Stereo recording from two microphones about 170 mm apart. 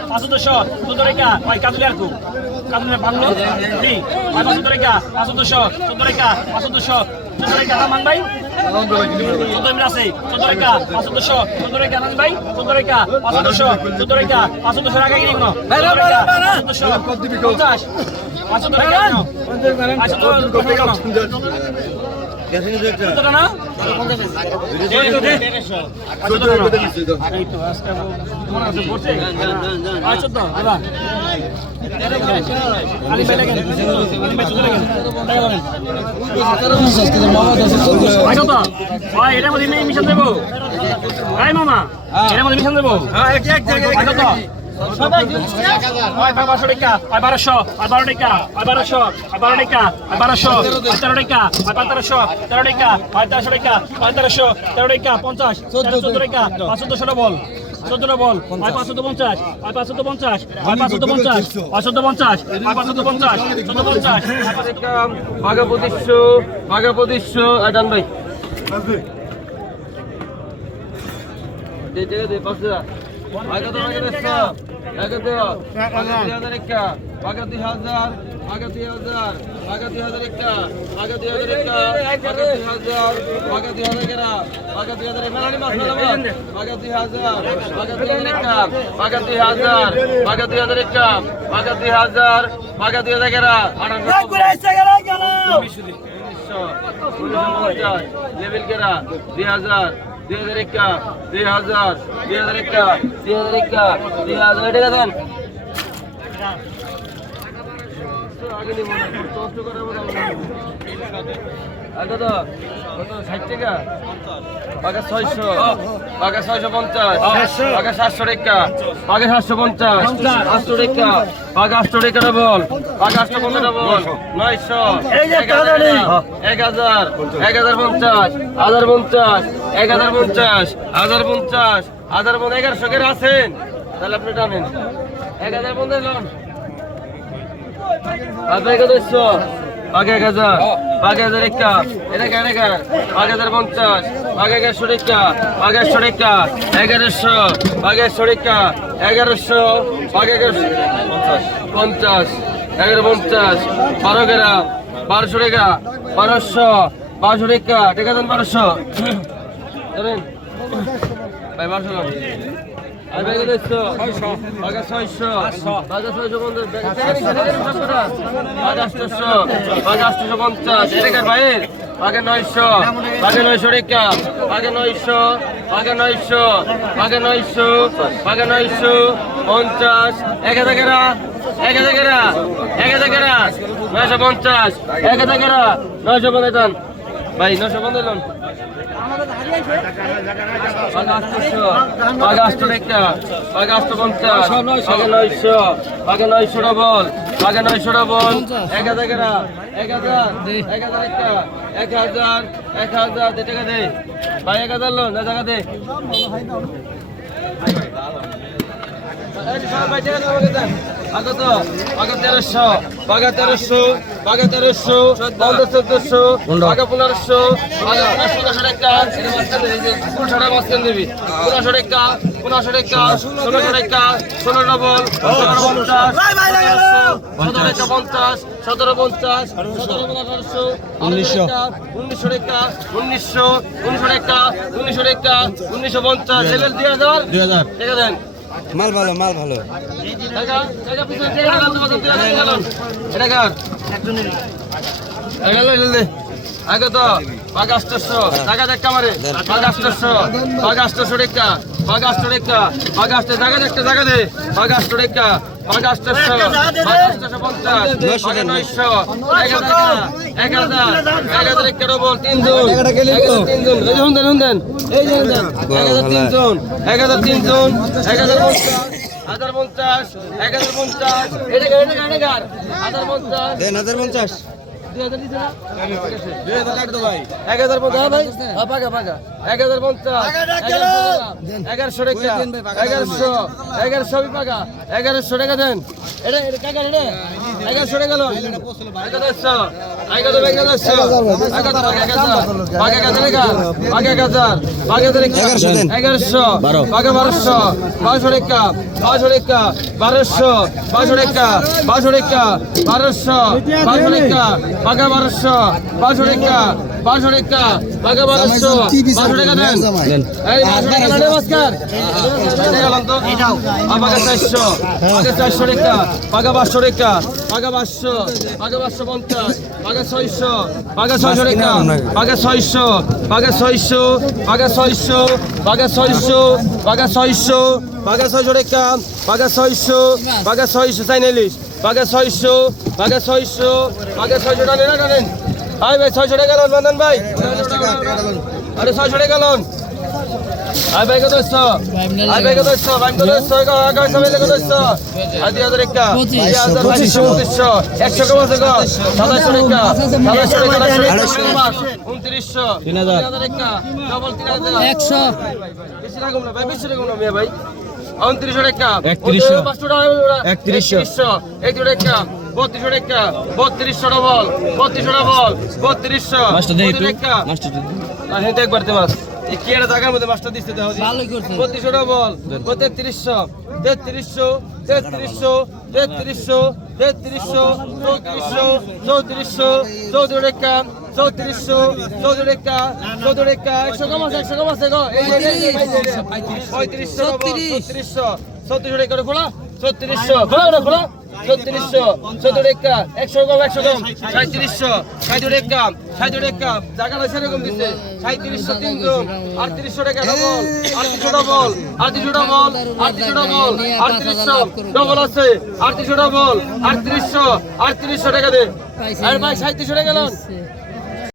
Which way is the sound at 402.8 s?
60° left (ahead or behind).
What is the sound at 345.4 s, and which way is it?
A man's voice, centre (ahead or behind).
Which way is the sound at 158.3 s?
5° left (ahead or behind).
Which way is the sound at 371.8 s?
15° right (ahead or behind).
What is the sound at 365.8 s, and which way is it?
A man's voice, centre (ahead or behind).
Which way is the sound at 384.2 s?
25° right (ahead or behind).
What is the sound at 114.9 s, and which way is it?
A man's voice, 10° right (ahead or behind).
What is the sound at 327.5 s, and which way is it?
A man's voice, 15° right (ahead or behind).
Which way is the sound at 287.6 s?
25° right (ahead or behind).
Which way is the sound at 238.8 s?
60° left (ahead or behind).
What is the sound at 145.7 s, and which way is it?
Speech, 10° left (ahead or behind).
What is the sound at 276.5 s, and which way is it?
Speech, 30° left (ahead or behind).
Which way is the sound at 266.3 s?
10° right (ahead or behind).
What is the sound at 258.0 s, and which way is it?
Speech, 45° left (ahead or behind).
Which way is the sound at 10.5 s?
30° right (ahead or behind).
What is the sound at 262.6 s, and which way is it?
Speech, 30° right (ahead or behind).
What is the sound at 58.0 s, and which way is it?
Speech, 25° right (ahead or behind).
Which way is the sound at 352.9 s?
35° right (ahead or behind).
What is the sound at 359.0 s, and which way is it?
Speech, 35° right (ahead or behind).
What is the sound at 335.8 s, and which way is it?
Speech, 5° left (ahead or behind).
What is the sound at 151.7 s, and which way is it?
A man's voice, 10° right (ahead or behind).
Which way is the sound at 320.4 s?
5° left (ahead or behind).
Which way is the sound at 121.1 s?
15° left (ahead or behind).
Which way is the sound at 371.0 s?
40° left (ahead or behind).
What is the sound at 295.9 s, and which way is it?
A man's voice, 5° right (ahead or behind).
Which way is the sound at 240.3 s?
5° right (ahead or behind).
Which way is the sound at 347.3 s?
5° right (ahead or behind).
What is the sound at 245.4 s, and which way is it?
Speech, 35° right (ahead or behind).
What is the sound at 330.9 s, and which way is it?
Speech, centre (ahead or behind).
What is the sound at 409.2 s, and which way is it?
A man's voice, 5° right (ahead or behind).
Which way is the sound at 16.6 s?
20° right (ahead or behind).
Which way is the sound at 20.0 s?
15° right (ahead or behind).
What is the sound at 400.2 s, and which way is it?
Speech, 75° left (ahead or behind).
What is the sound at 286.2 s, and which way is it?
Speech, 30° right (ahead or behind).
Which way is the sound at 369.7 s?
15° right (ahead or behind).